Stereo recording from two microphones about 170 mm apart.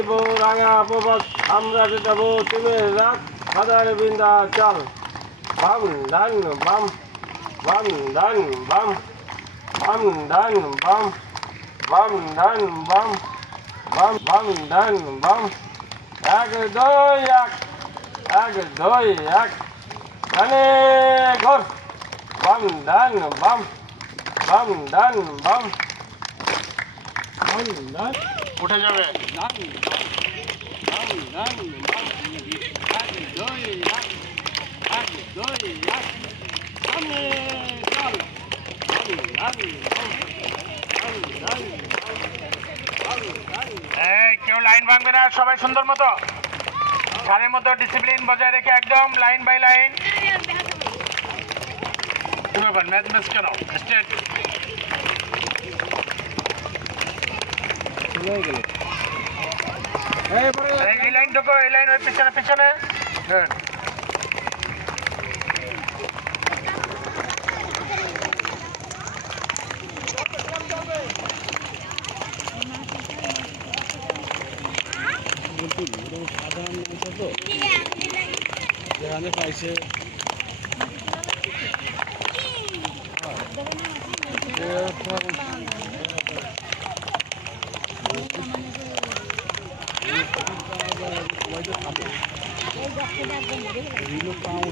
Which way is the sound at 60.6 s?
35° right (ahead or behind).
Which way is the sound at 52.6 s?
40° right (ahead or behind).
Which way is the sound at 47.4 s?
35° right (ahead or behind).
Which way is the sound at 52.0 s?
65° left (ahead or behind).